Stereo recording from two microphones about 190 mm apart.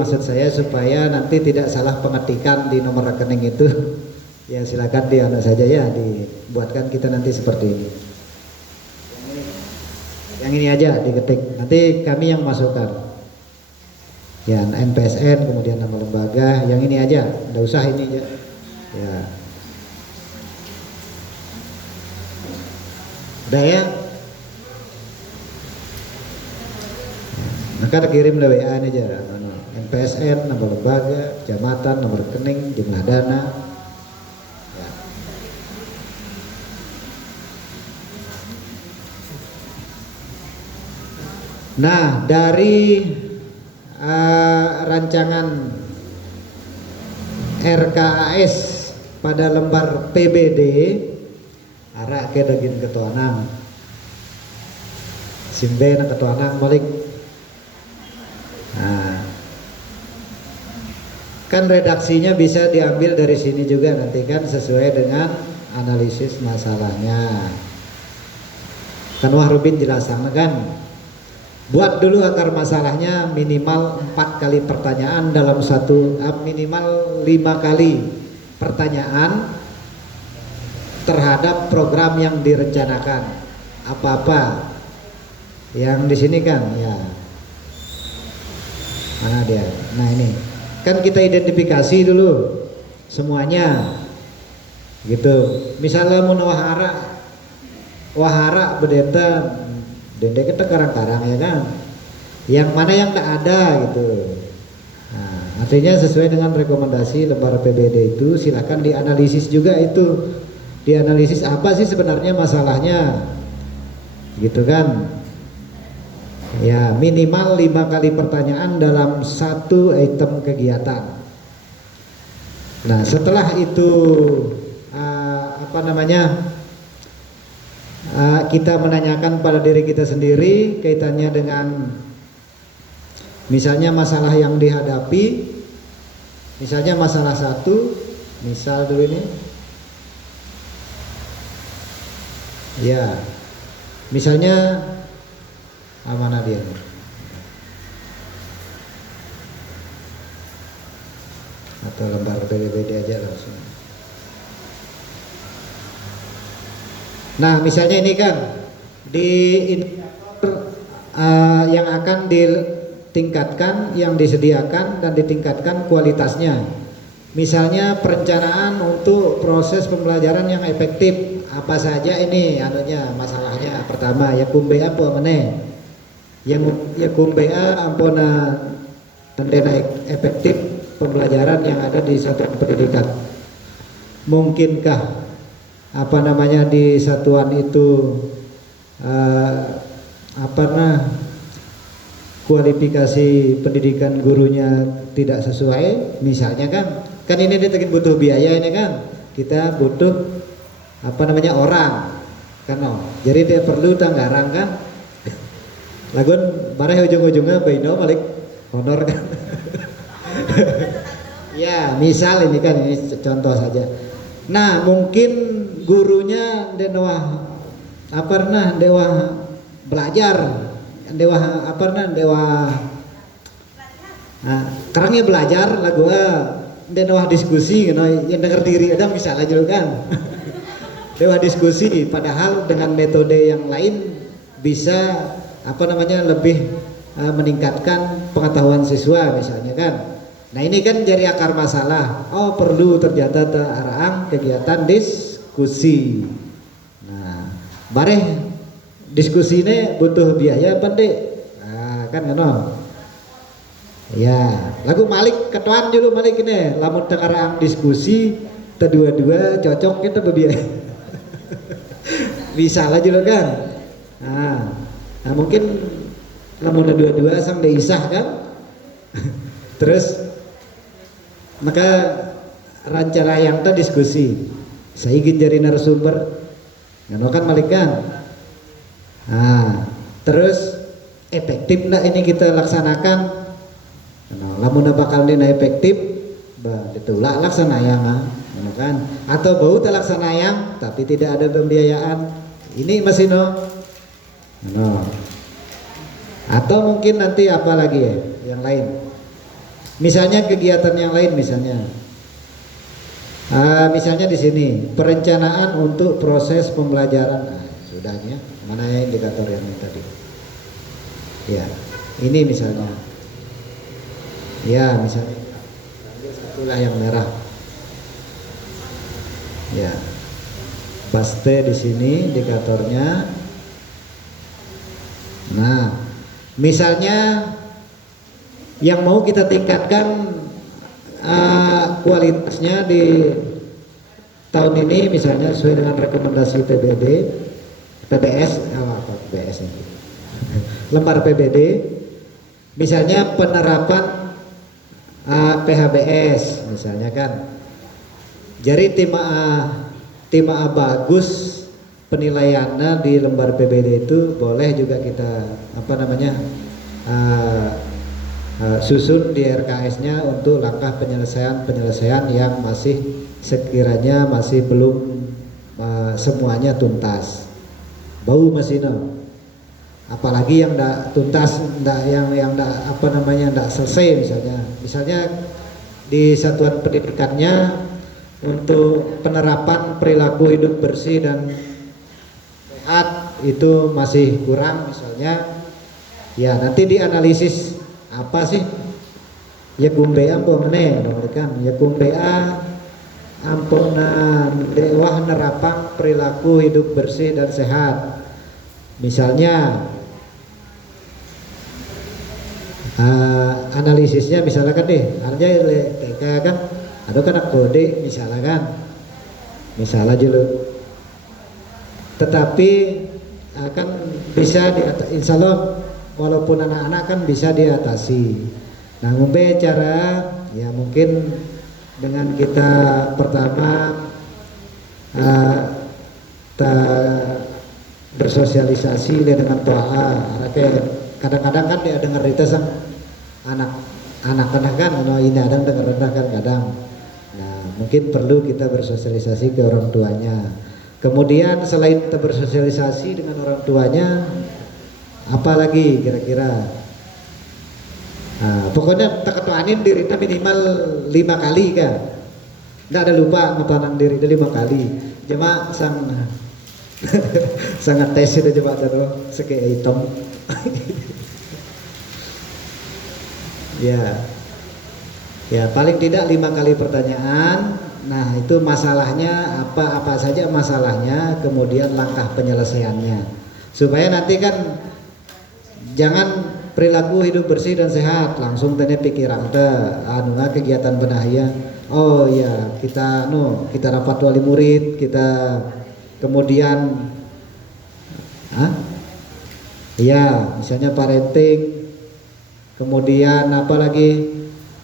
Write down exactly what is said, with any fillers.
Maksud saya supaya nanti tidak salah pengetikan di nomor rekening itu, ya silakan di anu saja ya, dibuatkan kita nanti seperti ini. Yang ini, yang ini aja diketik, nanti kami yang masukkan. Ya, N P S N, kemudian nama lembaga, yang ini aja, nggak usah ini aja. Ya. Udah ya? Maka kirim W A aja. N P S N, nama lembaga, kecamatan, nomor rekening, jumlah dana. Ya. Nah, dari uh, rancangan R K A S pada lembar P B D, arak ke daging ketuanang, simbe na ketuanang balik. Nah, kan redaksinya bisa diambil dari sini juga nanti kan sesuai dengan analisis masalahnya. Kan Wahrudin jelaskan kan, buat dulu akar masalahnya minimal empat kali pertanyaan dalam satu, minimal lima kali pertanyaan terhadap program yang direncanakan apa-apa yang di sini kan ya. Mana dia? Nah ini kan kita identifikasi dulu semuanya gitu. Misalnya mau wahara wahara bedeta dende kita karang-karang ya kan, yang mana yang tak ada gitu. Nah, artinya sesuai dengan rekomendasi lembar P B D itu silakan dianalisis juga itu, dianalisis apa sih sebenarnya masalahnya gitu kan. Ya, minimal lima kali pertanyaan dalam satu item kegiatan. Nah, setelah itu uh, apa namanya uh, kita menanyakan pada diri kita sendiri kaitannya dengan misalnya masalah yang dihadapi, misalnya masalah satu, misal dulu ini, ya, misalnya ah, mana dia? Atau lembar P B B D aja langsung. Nah, misalnya ini kan di indikator uh, yang akan ditingkatkan, yang disediakan dan ditingkatkan kualitasnya. Misalnya perencanaan untuk proses pembelajaran yang efektif, apa saja ini anunya masalahnya. Pertama ya kumbe apa meneh yang ya kumbea ampona tendena efektif pembelajaran yang ada di satuan pendidikan. Mungkinkah apa namanya di satuan itu uh, apa nah kualifikasi pendidikan gurunya tidak sesuai misalnya kan, kan ini dia butuh biaya ini kan, kita butuh apa namanya orang kan, no? Jadi dia perlu tanggarang kan. Lagun marah ujung-ujungnya Baino balik honor kan. Ya misal ini kan, ini contoh saja. Nah mungkin gurunya dewa apa nah dewa belajar dewa apa nah dewa nah, kerangnya belajar lagu dewa diskusi gitu, yang dengar diri ada misalnya juga kan. Dewa diskusi padahal dengan metode yang lain bisa apa namanya lebih uh, meningkatkan pengetahuan siswa misalnya kan. Nah ini kan jadi akar masalah. Oh perlu ternyata terarang kegiatan diskusi. Nah bareh diskusi ini butuh biaya apa dek? Nah kan no. Ya, lagu Malik ketuan dulu Malik ini, lamun tekarang diskusi kedua-dua cocok kita bebiaya. Bisa lah juga kan. Nah, nah mungkin lamun dua-dua sang deisah kan. Terus maka rancara yang tadi diskusi. Saya ingin jadi narasumber. Ngono kan Malik kan. Nah, terus efektif enggak ini kita laksanakan? Nah, lamun bakal dina efektif, bah ditulak laksana yang, kan? Atau bau terlaksana yang, tapi tidak ada pembiayaan. Ini masih no, no. Atau mungkin nanti apa lagi ya, yang lain. Misalnya kegiatan yang lain, misalnya, uh, misalnya di sini perencanaan untuk proses pembelajaran. Nah, sudahnya, mana ya indikator yang tadi? Ya, ini misalnya. Ya misalnya satulah yang merah. Ya, paste di sini indikatornya. Nah, misalnya yang mau kita tingkatkan uh, kualitasnya di tahun ini, misalnya sesuai dengan rekomendasi P B D, P B S, oh, apa P B S ini? Lembar P B D, misalnya penerapan Uh, P H B S misalnya kan. Jadi tim A, tim A bagus penilaiannya di lembar P B D itu boleh juga kita apa namanya uh, uh, susun di R K S-nya untuk langkah penyelesaian-penyelesaian yang masih sekiranya masih belum uh, semuanya tuntas. Bau masih no. Apalagi yang tidak tuntas, ndak yang yang ndak apa namanya ndak selesai misalnya, misalnya di satuan pendidikannya untuk penerapan perilaku hidup bersih dan sehat itu masih kurang misalnya, ya nanti dianalisis apa sih ya kumbe ampun nih kan ya kumbe a ampun dewah nerapang perilaku hidup bersih dan sehat misalnya. Uh, analisisnya misalnya kan deh, artinya T K kan, ada kan kode misalnya kan, misalnya dulu. Tetapi akan bisa diatasi, insya Allah walaupun anak-anak kan bisa diatasi. Nah, ngombe cara ya mungkin dengan kita pertama uh, ta bersosialisasi dengan toa, kadang-kadang kan dia dengar cerita sang anak anak-anak kan, no, ini ada dengar rendah kan kadang. Nah, mungkin perlu kita bersosialisasi ke orang tuanya. Kemudian selain kita bersosialisasi dengan orang tuanya, apalagi kira-kira? Nah, pokoknya tak ketuanin diri kita minimal lima kali kan. Tidak ada lupa ngetanan diri itu lima kali. Cuma sang sangat tes itu coba tuh sekei hitam. Ya, ya paling tidak lima kali pertanyaan. Nah itu masalahnya apa apa saja masalahnya, kemudian langkah penyelesaiannya, supaya nanti kan jangan perilaku hidup bersih dan sehat langsung tanya pikiran te anu kegiatan benahya. Oh ya kita no kita rapat wali murid kita kemudian, ah ya misalnya parenting. Kemudian apa lagi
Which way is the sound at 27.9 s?
65° left (ahead or behind).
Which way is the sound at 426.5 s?
65° left (ahead or behind).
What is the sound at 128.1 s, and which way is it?
Speech, 65° left (ahead or behind).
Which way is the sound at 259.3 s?
65° left (ahead or behind).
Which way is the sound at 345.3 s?
65° left (ahead or behind).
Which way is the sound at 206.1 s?
65° left (ahead or behind).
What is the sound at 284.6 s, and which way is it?
A man's voice, 65° left (ahead or behind).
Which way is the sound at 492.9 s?
65° left (ahead or behind).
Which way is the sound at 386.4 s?
65° left (ahead or behind).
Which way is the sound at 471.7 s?
65° left (ahead or behind).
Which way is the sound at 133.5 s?
65° left (ahead or behind).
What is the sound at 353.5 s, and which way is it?
A man's voice, 65° left (ahead or behind).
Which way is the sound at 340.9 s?
65° left (ahead or behind).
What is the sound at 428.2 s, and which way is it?
A man's voice, 65° left (ahead or behind).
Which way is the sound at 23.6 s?
65° left (ahead or behind).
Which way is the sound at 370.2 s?
65° left (ahead or behind).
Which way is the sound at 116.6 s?
65° left (ahead or behind).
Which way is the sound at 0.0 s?
65° left (ahead or behind).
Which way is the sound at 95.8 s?
65° left (ahead or behind).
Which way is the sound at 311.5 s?
60° left (ahead or behind).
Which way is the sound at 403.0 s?
65° left (ahead or behind).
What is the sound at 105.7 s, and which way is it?
A man's voice, 65° left (ahead or behind).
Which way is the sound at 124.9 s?
60° left (ahead or behind).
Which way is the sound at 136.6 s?
65° left (ahead or behind).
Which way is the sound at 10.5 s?
65° left (ahead or behind).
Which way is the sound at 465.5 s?
65° left (ahead or behind).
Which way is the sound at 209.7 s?
65° left (ahead or behind).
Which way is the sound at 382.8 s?
65° left (ahead or behind).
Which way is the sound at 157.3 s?
65° left (ahead or behind).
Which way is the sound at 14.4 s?
65° left (ahead or behind).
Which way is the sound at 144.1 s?
65° left (ahead or behind).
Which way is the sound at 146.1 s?
60° left (ahead or behind).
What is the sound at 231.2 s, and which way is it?
A man's voice, 65° left (ahead or behind).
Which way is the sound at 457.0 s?
65° left (ahead or behind).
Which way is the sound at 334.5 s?
65° left (ahead or behind).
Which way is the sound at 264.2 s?
65° left (ahead or behind).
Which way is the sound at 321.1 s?
65° left (ahead or behind).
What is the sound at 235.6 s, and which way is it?
A man's voice, 65° left (ahead or behind).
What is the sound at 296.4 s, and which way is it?
A man's voice, 65° left (ahead or behind).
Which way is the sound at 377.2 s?
65° left (ahead or behind).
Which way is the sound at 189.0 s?
65° left (ahead or behind).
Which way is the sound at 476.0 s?
65° left (ahead or behind).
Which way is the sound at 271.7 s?
65° left (ahead or behind).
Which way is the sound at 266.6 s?
65° left (ahead or behind).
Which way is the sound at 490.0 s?
65° left (ahead or behind).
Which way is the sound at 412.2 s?
65° left (ahead or behind).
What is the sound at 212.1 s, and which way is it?
A man's voice, 65° left (ahead or behind).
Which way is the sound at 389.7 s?
65° left (ahead or behind).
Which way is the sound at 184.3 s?
65° left (ahead or behind).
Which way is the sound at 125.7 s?
65° left (ahead or behind).